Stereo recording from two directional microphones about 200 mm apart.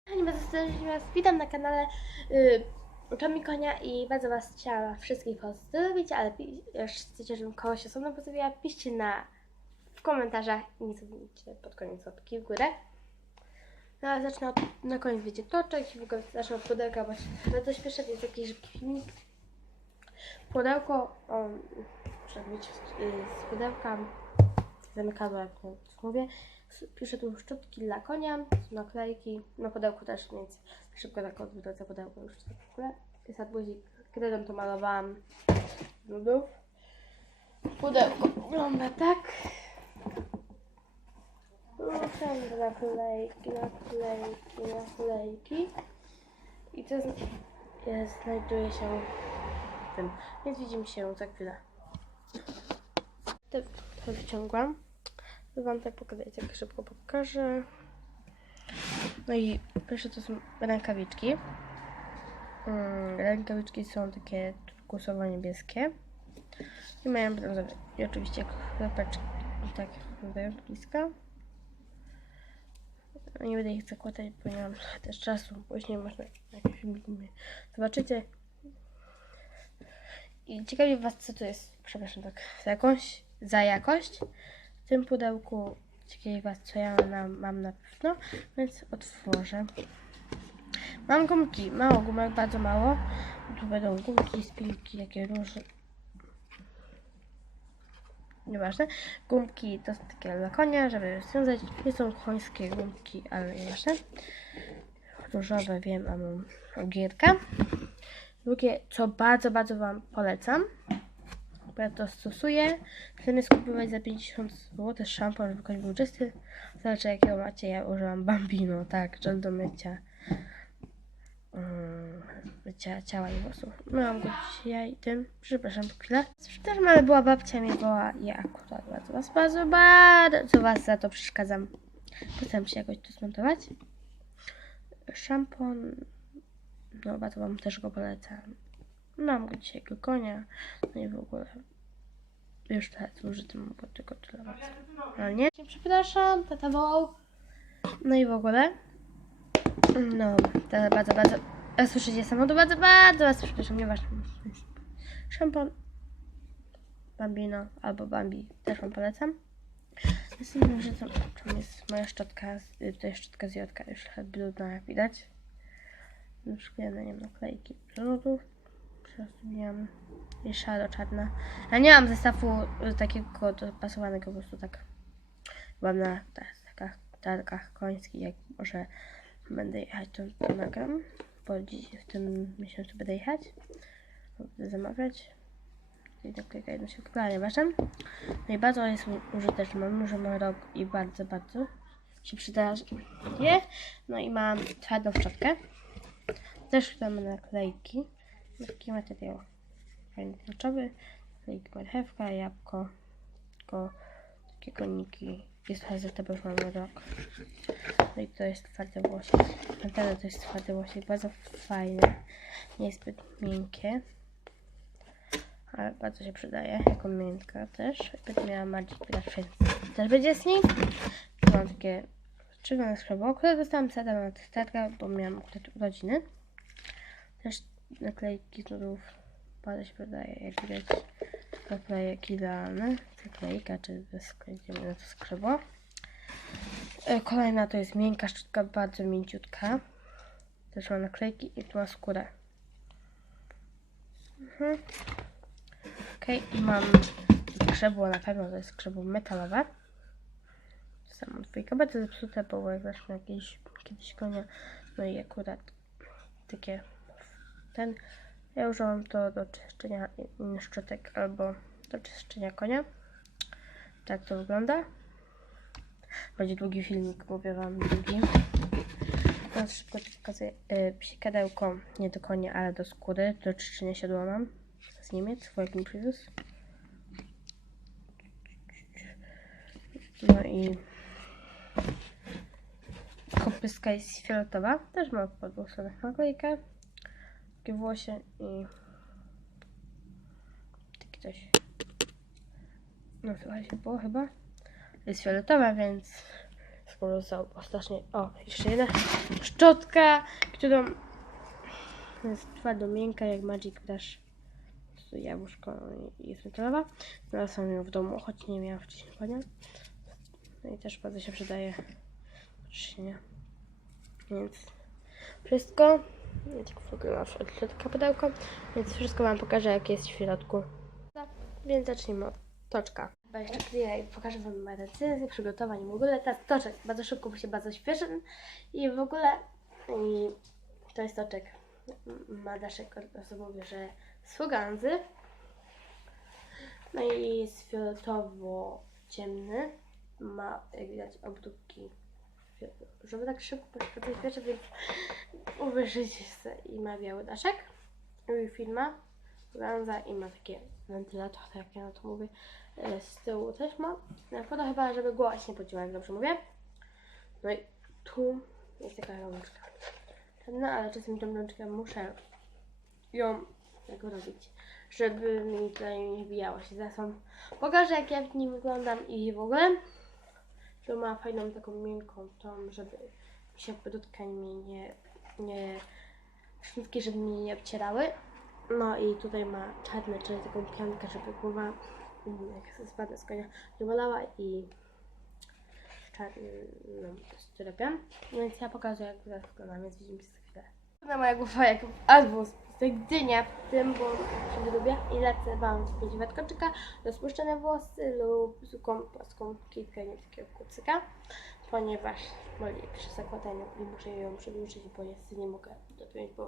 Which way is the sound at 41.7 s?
15° left (ahead or behind).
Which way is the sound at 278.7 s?
10° left (ahead or behind).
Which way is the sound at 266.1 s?
5° left (ahead or behind).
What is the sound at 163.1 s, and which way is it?
Speech, 55° left (ahead or behind).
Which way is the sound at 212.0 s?
5° right (ahead or behind).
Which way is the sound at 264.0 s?
5° left (ahead or behind).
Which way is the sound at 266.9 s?
15° left (ahead or behind).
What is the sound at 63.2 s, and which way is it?
Speech, centre (ahead or behind).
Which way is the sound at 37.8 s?
25° right (ahead or behind).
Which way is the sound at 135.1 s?
5° right (ahead or behind).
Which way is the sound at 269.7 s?
15° left (ahead or behind).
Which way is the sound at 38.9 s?
Centre (ahead or behind).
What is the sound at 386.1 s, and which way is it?
Speech, 15° right (ahead or behind).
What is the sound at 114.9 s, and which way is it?
Speech, 5° left (ahead or behind).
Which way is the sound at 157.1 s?
5° left (ahead or behind).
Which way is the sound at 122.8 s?
Centre (ahead or behind).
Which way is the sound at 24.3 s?
Centre (ahead or behind).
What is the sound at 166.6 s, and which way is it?
Speech, centre (ahead or behind).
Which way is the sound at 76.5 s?
10° right (ahead or behind).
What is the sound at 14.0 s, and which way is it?
A woman's voice, 5° left (ahead or behind).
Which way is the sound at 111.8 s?
10° left (ahead or behind).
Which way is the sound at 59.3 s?
Centre (ahead or behind).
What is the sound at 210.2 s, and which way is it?
Speech, centre (ahead or behind).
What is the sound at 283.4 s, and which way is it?
Speech, centre (ahead or behind).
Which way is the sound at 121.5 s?
5° right (ahead or behind).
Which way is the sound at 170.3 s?
Centre (ahead or behind).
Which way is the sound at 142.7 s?
10° right (ahead or behind).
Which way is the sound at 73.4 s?
Centre (ahead or behind).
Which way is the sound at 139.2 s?
5° right (ahead or behind).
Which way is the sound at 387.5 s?
15° right (ahead or behind).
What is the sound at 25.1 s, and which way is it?
Speech, 15° right (ahead or behind).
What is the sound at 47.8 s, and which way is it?
Speech, 10° right (ahead or behind).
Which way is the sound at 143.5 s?
10° right (ahead or behind).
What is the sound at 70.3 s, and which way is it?
Speech, centre (ahead or behind).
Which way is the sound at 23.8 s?
15° right (ahead or behind).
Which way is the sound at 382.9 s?
5° right (ahead or behind).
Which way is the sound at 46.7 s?
5° right (ahead or behind).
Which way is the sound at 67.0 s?
5° right (ahead or behind).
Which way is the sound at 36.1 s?
10° right (ahead or behind).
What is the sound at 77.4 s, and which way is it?
Speech, 5° left (ahead or behind).